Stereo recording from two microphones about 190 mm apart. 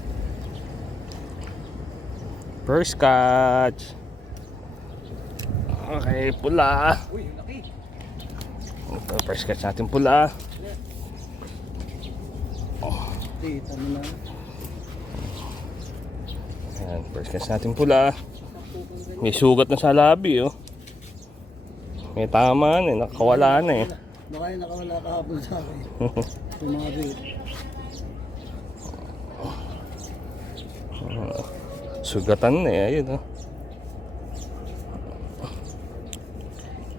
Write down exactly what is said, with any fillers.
First catch. Okay, pula. Uy, laki. Ito, first catch natin pula. Oh. Dito na. Ayan, first catch natin pula. May sugat na sa labi, oh. May tama na, eh. Nakawala na, eh. Baka yung nakawala kahapon sa akin. Sumari. Sugatan na, eh. Ayun, oh.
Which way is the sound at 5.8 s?
Centre (ahead or behind).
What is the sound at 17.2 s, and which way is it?
Speech, centre (ahead or behind).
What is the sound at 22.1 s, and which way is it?
Speech, centre (ahead or behind).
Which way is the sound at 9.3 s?
5° left (ahead or behind).